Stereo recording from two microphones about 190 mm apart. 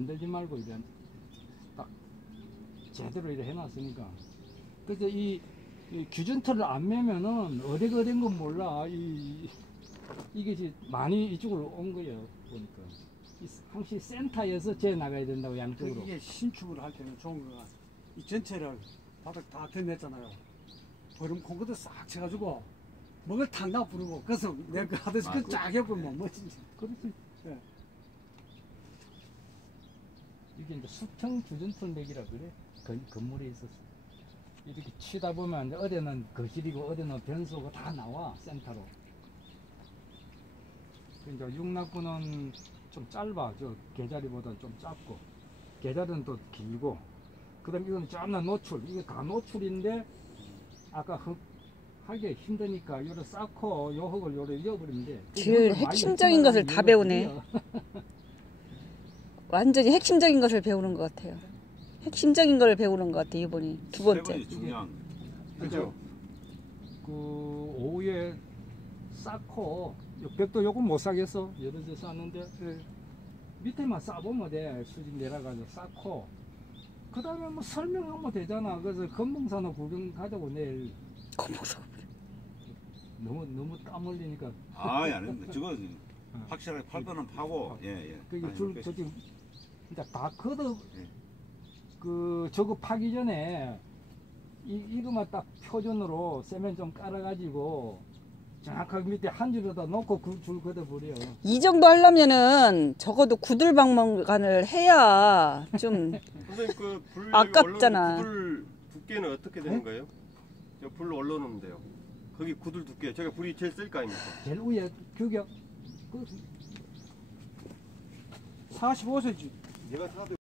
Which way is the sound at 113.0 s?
5° left (ahead or behind).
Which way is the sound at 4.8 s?
30° left (ahead or behind).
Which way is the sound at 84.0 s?
10° left (ahead or behind).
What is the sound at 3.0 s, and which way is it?
Speech, 25° left (ahead or behind).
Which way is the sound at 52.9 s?
10° left (ahead or behind).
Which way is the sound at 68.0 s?
5° left (ahead or behind).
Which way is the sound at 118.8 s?
20° left (ahead or behind).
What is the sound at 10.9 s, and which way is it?
Speech, 30° left (ahead or behind).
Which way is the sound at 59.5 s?
15° left (ahead or behind).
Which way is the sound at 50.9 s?
15° left (ahead or behind).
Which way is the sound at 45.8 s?
20° left (ahead or behind).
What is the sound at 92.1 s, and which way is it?
Speech, 20° left (ahead or behind).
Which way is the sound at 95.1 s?
15° left (ahead or behind).